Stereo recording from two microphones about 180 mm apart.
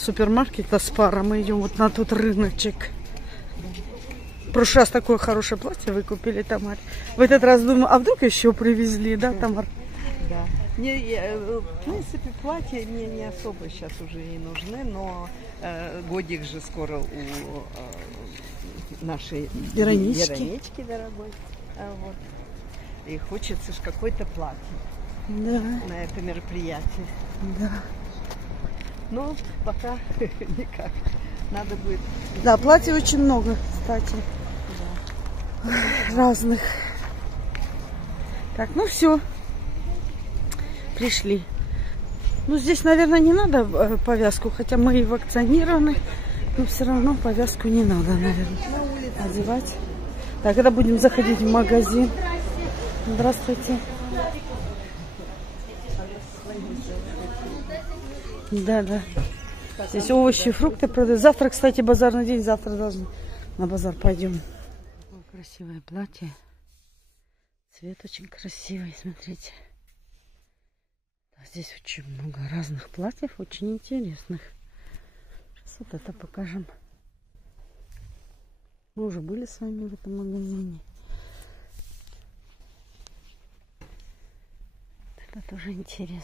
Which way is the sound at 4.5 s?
Centre (ahead or behind).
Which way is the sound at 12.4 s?
Centre (ahead or behind).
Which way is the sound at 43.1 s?
5° left (ahead or behind).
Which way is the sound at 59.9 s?
5° left (ahead or behind).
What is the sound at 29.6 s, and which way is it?
Speech, 10° left (ahead or behind).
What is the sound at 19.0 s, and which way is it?
Speech, 5° left (ahead or behind).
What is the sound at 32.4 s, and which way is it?
Speech, 20° left (ahead or behind).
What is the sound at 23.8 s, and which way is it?
Speech, centre (ahead or behind).